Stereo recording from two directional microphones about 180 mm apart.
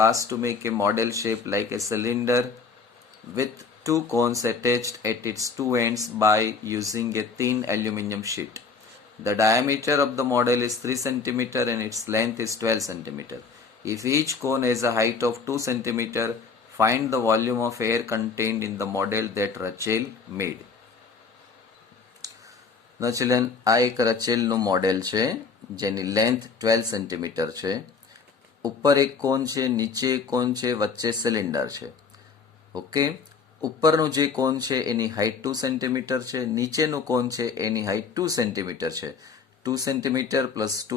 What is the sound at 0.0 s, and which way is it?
Speech, 20° right (ahead or behind).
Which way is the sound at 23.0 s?
20° right (ahead or behind).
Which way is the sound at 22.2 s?
20° right (ahead or behind).